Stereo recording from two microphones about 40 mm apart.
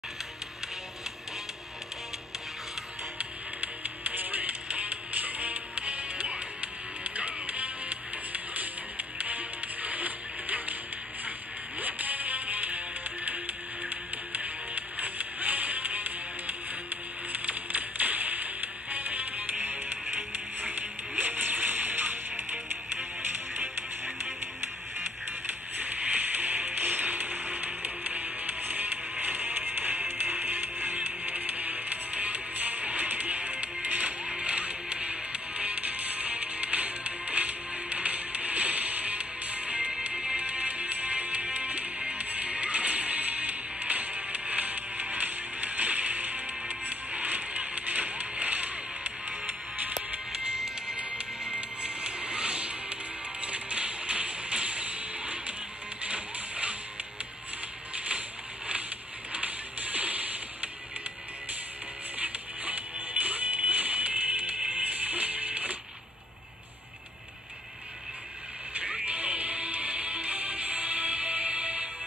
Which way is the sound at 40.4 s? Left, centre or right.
Right.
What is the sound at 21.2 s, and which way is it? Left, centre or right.
Music, right.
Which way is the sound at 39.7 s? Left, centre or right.
Right.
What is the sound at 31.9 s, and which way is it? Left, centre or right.
Music, right.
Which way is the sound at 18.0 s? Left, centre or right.
Right.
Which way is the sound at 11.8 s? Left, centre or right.
Right.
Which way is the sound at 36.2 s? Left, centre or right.
Right.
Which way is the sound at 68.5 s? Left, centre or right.
Right.